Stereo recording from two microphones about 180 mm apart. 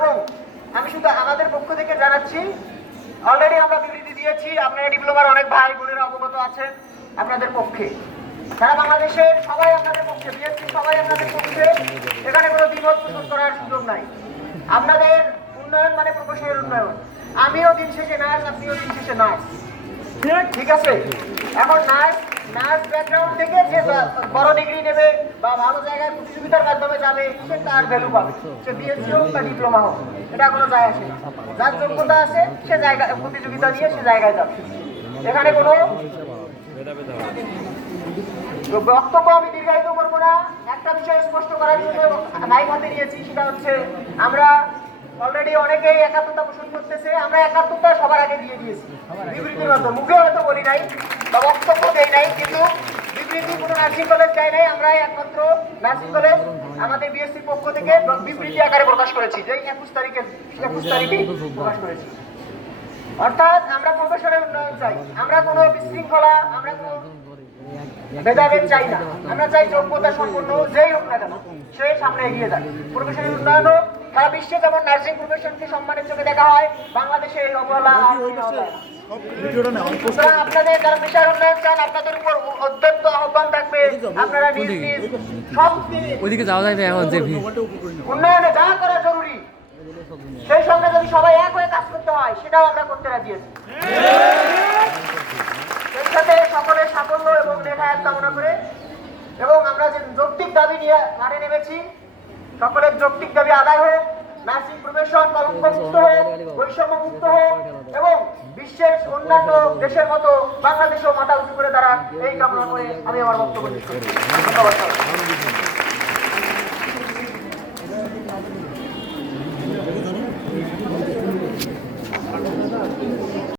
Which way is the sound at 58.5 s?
15° left (ahead or behind).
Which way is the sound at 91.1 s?
5° right (ahead or behind).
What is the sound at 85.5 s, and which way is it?
A man's voice, 10° left (ahead or behind).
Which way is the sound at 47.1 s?
15° left (ahead or behind).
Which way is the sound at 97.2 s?
10° right (ahead or behind).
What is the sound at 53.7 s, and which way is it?
A woman's voice, 15° left (ahead or behind).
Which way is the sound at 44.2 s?
15° left (ahead or behind).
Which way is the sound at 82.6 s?
20° left (ahead or behind).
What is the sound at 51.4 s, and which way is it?
A woman's voice, 15° left (ahead or behind).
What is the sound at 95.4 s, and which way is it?
Applause, 20° right (ahead or behind).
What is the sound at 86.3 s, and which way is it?
A man's voice, 20° left (ahead or behind).